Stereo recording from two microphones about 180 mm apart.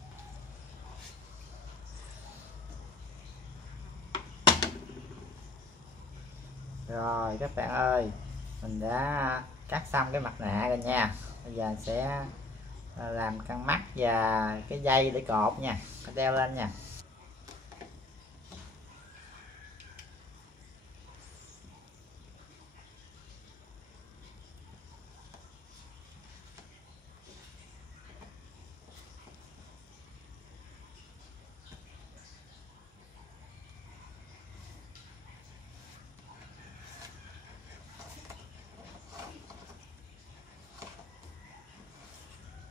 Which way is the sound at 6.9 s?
10° right (ahead or behind).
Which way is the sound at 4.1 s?
25° left (ahead or behind).